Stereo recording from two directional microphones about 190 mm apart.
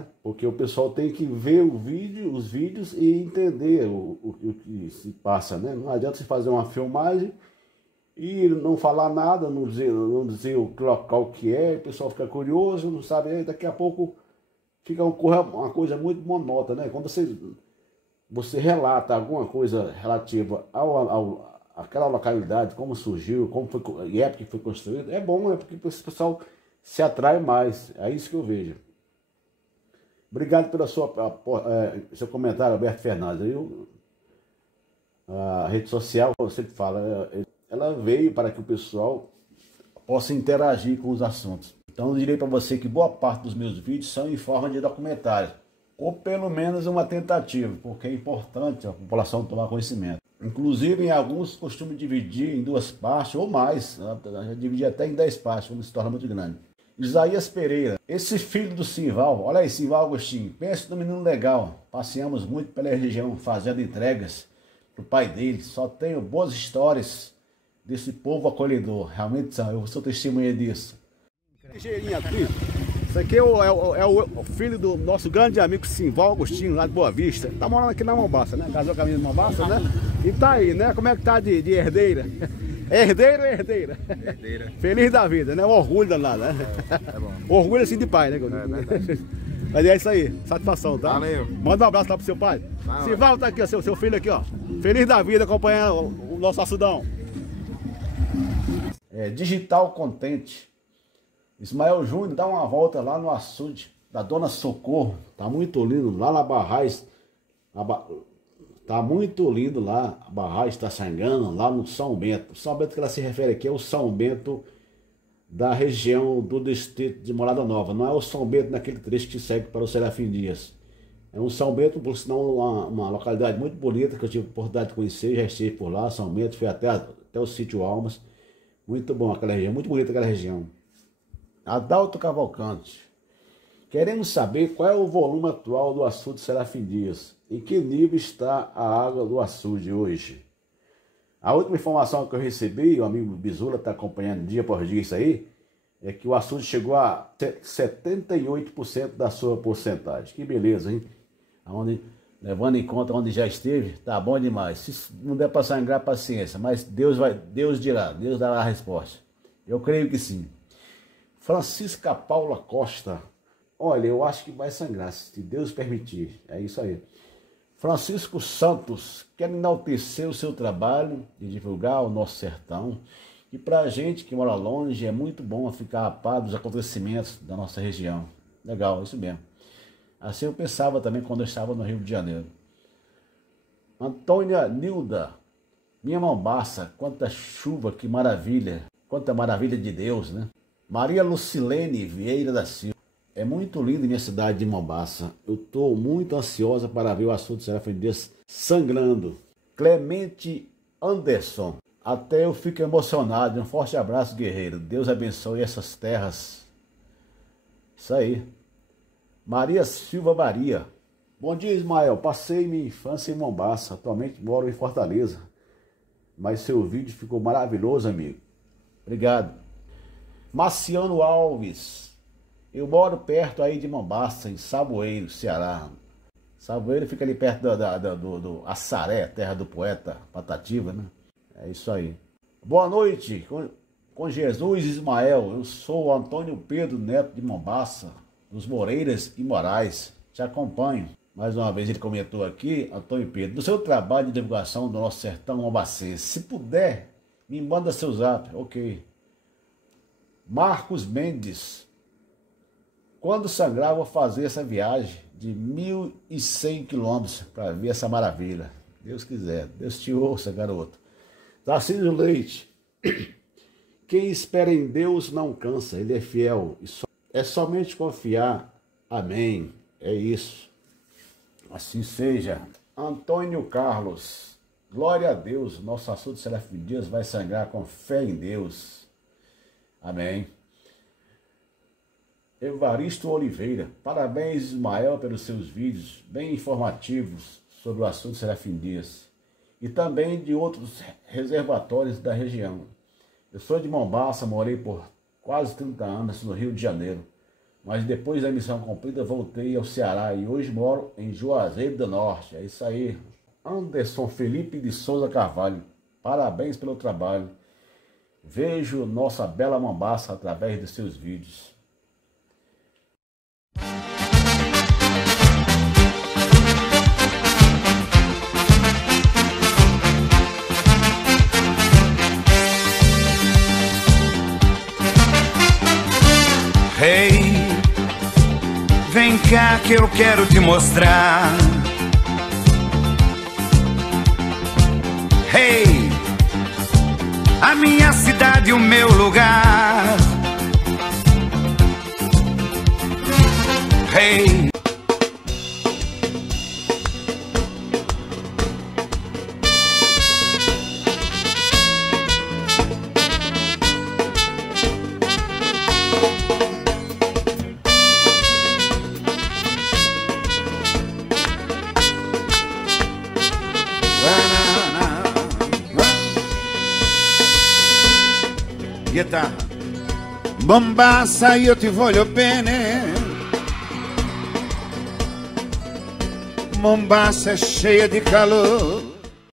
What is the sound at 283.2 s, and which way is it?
Speech, 30° right (ahead or behind).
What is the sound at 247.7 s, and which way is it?
A man's voice, 35° right (ahead or behind).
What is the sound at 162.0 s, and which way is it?
Speech, 30° right (ahead or behind).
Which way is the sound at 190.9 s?
15° right (ahead or behind).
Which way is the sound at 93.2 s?
60° left (ahead or behind).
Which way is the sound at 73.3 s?
55° left (ahead or behind).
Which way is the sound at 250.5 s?
25° right (ahead or behind).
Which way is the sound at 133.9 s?
20° right (ahead or behind).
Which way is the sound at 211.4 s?
25° right (ahead or behind).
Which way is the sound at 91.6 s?
50° left (ahead or behind).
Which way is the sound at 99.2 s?
20° right (ahead or behind).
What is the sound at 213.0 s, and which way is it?
Speech, 30° right (ahead or behind).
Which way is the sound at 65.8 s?
25° right (ahead or behind).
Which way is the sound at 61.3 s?
25° right (ahead or behind).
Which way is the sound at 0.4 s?
20° right (ahead or behind).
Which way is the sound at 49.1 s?
15° right (ahead or behind).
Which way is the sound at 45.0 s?
20° right (ahead or behind).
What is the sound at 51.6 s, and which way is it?
Speech, 25° right (ahead or behind).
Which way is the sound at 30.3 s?
20° right (ahead or behind).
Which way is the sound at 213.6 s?
20° right (ahead or behind).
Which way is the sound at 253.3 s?
30° right (ahead or behind).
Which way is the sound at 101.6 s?
20° right (ahead or behind).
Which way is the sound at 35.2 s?
20° right (ahead or behind).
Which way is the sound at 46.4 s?
Centre (ahead or behind).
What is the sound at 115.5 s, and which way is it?
Speech, 35° right (ahead or behind).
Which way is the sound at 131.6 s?
20° right (ahead or behind).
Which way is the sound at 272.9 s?
15° right (ahead or behind).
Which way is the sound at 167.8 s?
20° right (ahead or behind).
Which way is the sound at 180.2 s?
20° right (ahead or behind).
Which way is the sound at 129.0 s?
30° right (ahead or behind).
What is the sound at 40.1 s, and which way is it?
Speech, 15° right (ahead or behind).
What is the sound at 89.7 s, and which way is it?
Speech, 45° left (ahead or behind).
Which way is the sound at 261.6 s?
10° right (ahead or behind).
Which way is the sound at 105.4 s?
35° right (ahead or behind).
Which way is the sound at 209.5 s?
15° right (ahead or behind).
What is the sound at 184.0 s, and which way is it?
Speech, 20° right (ahead or behind).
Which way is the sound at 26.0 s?
10° right (ahead or behind).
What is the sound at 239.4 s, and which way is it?
A man's voice, 30° right (ahead or behind).